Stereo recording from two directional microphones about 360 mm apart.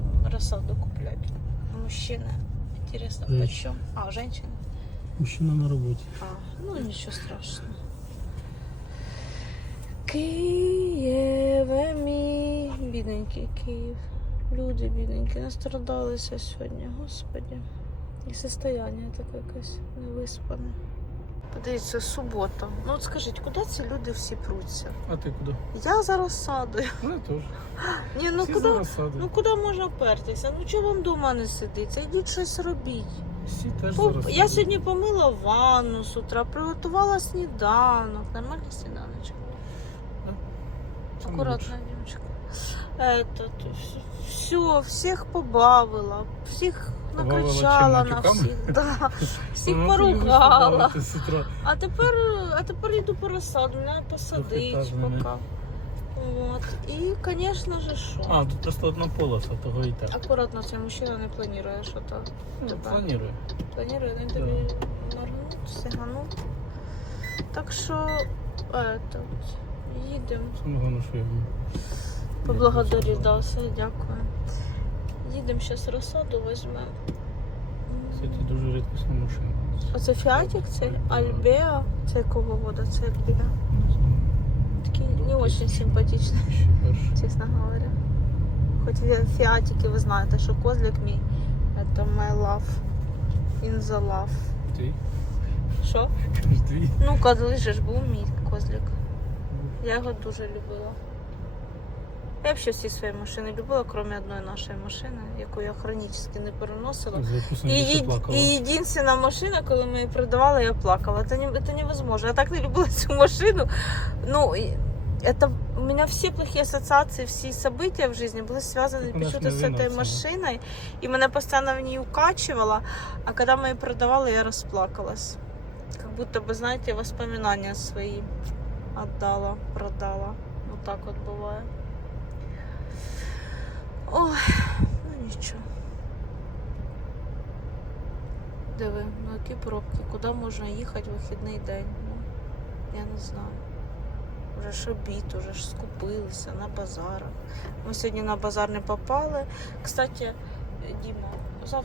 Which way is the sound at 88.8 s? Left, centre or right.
Centre.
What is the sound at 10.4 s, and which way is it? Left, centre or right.
Speech, centre.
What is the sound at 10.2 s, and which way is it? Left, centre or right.
Speech, left.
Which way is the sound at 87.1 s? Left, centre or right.
Centre.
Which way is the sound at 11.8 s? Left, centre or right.
Left.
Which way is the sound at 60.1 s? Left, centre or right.
Centre.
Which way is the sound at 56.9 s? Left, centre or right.
Centre.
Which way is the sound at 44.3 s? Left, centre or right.
Centre.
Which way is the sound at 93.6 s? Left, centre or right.
Centre.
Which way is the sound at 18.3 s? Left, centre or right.
Centre.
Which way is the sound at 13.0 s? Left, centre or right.
Centre.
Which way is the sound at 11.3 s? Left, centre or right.
Centre.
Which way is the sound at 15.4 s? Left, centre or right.
Left.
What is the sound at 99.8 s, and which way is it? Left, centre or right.
Speech, centre.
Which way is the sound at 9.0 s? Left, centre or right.
Left.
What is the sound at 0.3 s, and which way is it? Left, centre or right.
Speech, centre.